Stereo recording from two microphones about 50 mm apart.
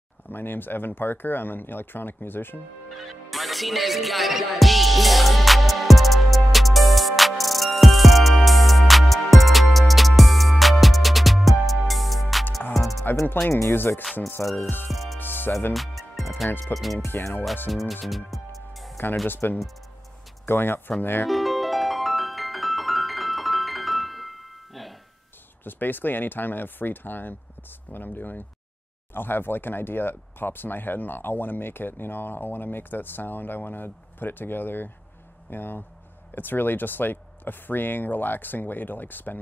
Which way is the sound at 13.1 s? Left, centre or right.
Left.